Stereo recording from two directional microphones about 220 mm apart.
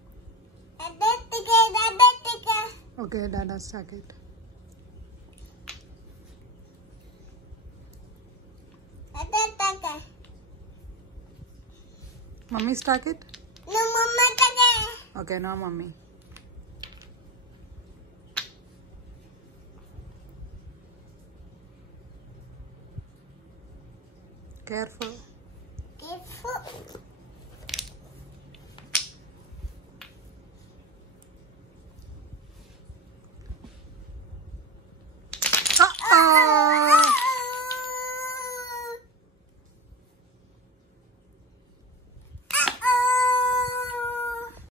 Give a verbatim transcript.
Okay, Dada, suck it. Mummy, stuck it? No, Mama, stuck it. Okay, now Mummy. Careful. Careful.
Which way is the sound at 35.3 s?
10° left (ahead or behind).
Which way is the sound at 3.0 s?
15° right (ahead or behind).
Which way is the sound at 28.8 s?
25° left (ahead or behind).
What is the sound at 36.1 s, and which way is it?
Babbling, 15° right (ahead or behind).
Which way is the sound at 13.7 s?
10° left (ahead or behind).